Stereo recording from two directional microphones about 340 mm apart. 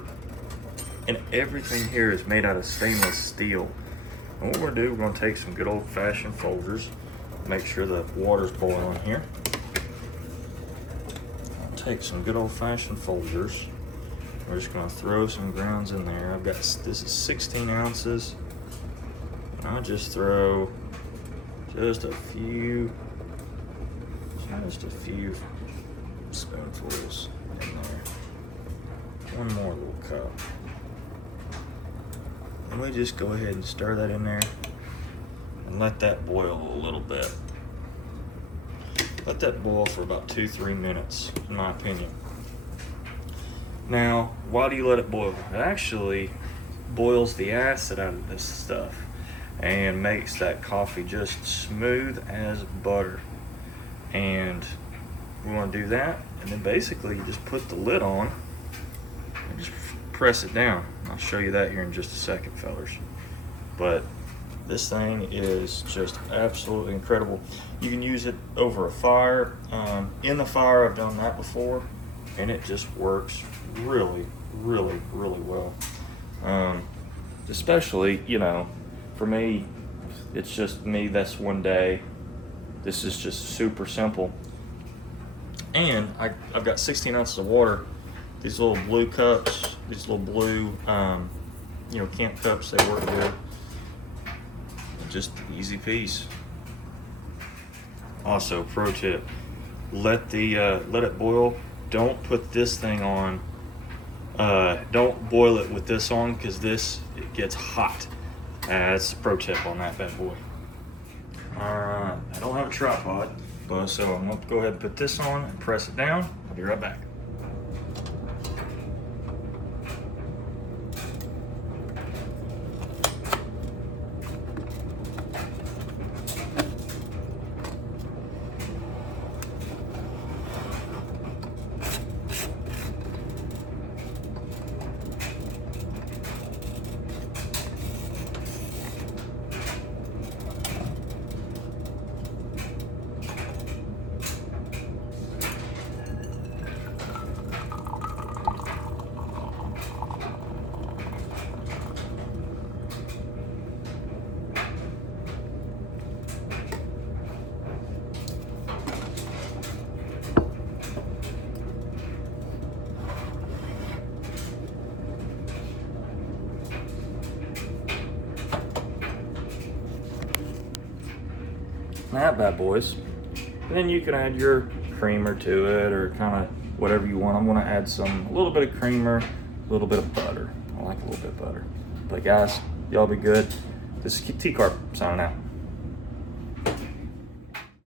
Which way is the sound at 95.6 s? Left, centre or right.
Centre.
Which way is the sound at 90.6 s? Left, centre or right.
Centre.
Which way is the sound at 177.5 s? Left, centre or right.
Centre.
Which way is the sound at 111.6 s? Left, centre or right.
Centre.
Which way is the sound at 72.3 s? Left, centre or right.
Centre.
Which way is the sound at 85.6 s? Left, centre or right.
Centre.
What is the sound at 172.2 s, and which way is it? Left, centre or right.
Speech, centre.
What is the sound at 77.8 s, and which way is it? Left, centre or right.
Speech, centre.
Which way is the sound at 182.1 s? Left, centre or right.
Centre.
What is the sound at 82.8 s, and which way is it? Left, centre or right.
Speech, centre.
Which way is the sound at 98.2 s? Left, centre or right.
Centre.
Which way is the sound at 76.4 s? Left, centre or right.
Centre.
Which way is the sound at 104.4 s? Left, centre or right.
Centre.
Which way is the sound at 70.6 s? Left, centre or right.
Centre.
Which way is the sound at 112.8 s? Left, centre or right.
Centre.